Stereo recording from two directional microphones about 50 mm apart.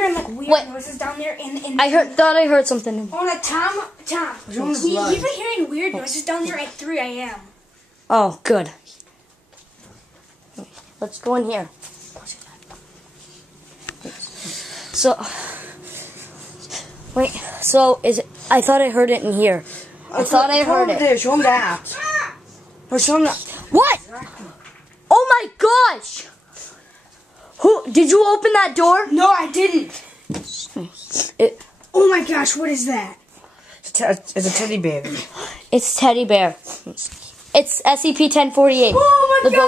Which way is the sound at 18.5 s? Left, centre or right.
Right.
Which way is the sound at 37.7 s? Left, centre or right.
Right.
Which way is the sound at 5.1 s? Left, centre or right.
Centre.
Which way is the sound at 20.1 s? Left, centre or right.
Right.